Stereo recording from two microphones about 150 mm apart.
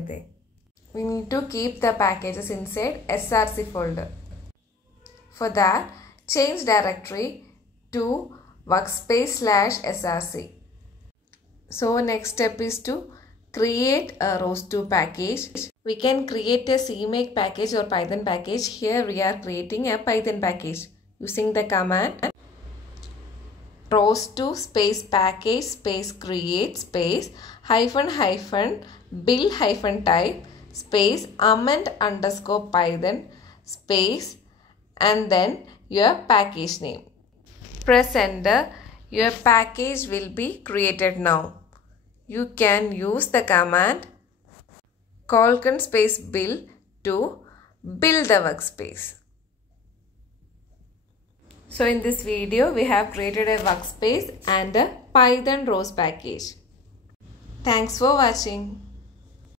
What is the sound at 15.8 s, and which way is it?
A woman's voice, 30° left (ahead or behind).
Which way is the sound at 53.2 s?
25° left (ahead or behind).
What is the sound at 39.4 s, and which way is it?
A woman's voice, 20° left (ahead or behind).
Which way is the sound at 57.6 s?
25° left (ahead or behind).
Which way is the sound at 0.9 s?
20° left (ahead or behind).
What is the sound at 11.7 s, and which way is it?
A woman's voice, 20° left (ahead or behind).